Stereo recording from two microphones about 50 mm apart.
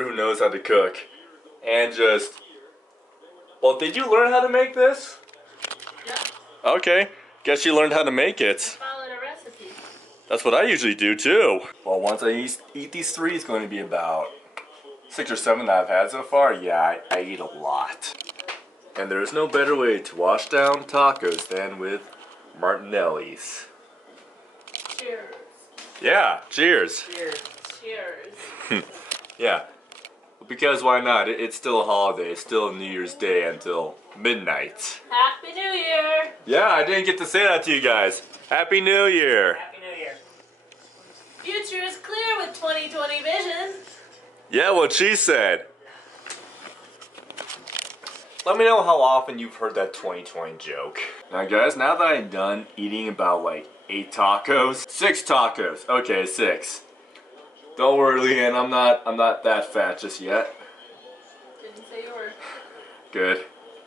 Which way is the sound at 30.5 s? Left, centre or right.
Centre.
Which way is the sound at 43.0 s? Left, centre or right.
Centre.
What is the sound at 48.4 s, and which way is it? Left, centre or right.
Speech, centre.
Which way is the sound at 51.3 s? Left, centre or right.
Centre.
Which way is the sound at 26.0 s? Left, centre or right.
Centre.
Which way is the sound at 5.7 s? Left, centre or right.
Left.